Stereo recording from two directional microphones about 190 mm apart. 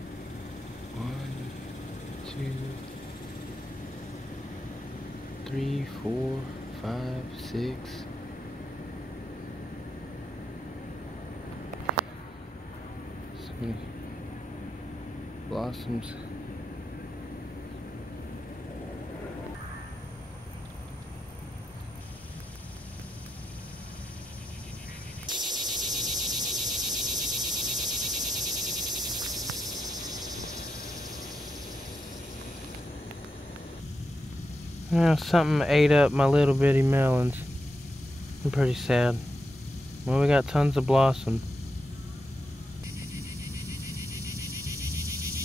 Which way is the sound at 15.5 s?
Centre (ahead or behind).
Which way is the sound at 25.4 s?
Centre (ahead or behind).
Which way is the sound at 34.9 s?
Centre (ahead or behind).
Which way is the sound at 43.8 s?
15° right (ahead or behind).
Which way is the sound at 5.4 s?
Centre (ahead or behind).